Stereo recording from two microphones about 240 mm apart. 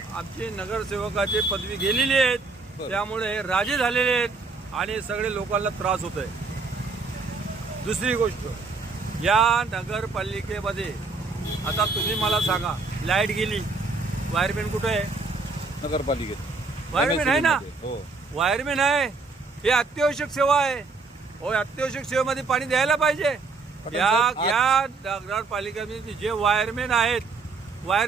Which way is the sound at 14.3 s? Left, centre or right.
Centre.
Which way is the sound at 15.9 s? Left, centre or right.
Left.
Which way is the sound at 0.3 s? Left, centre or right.
Centre.